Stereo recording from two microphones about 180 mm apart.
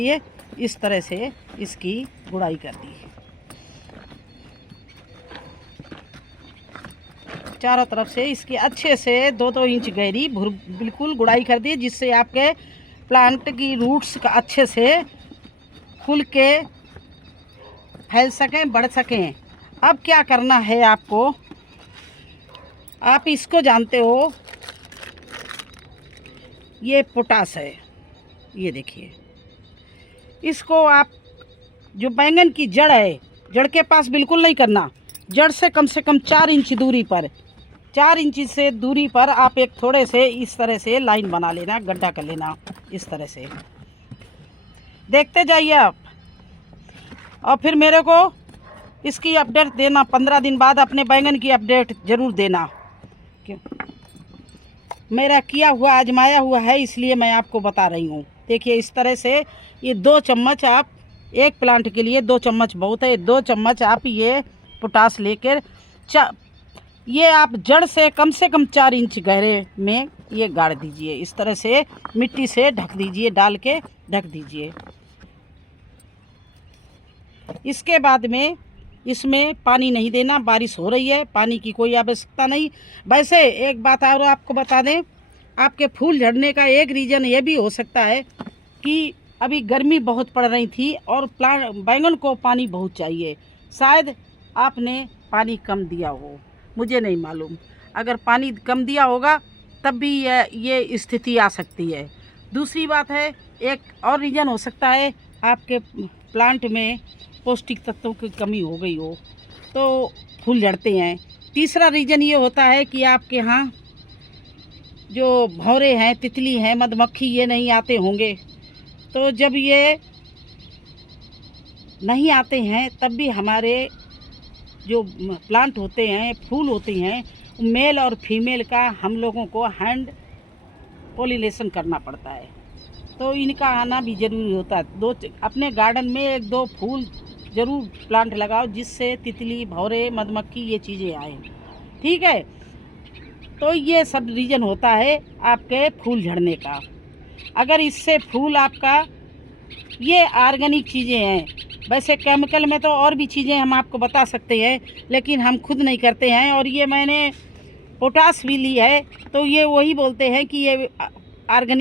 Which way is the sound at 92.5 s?
35° left (ahead or behind).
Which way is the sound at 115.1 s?
55° left (ahead or behind).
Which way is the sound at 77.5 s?
35° left (ahead or behind).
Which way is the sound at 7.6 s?
55° left (ahead or behind).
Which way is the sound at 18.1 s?
55° left (ahead or behind).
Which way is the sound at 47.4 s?
35° left (ahead or behind).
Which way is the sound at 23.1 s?
50° left (ahead or behind).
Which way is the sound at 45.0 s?
35° left (ahead or behind).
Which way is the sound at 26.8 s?
45° left (ahead or behind).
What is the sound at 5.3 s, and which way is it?
Clip-clop, 5° left (ahead or behind).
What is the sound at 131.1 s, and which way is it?
Speech, 40° left (ahead or behind).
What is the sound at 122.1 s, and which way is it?
Speech, 45° left (ahead or behind).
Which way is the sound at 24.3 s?
25° left (ahead or behind).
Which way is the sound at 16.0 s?
50° left (ahead or behind).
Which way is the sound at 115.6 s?
55° left (ahead or behind).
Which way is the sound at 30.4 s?
45° left (ahead or behind).